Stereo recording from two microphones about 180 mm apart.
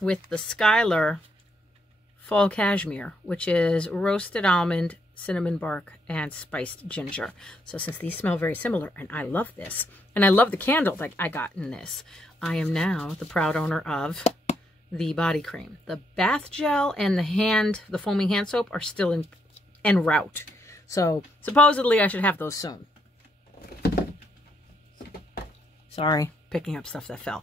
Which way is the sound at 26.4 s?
5° left (ahead or behind).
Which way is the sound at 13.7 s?
5° left (ahead or behind).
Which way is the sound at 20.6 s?
15° left (ahead or behind).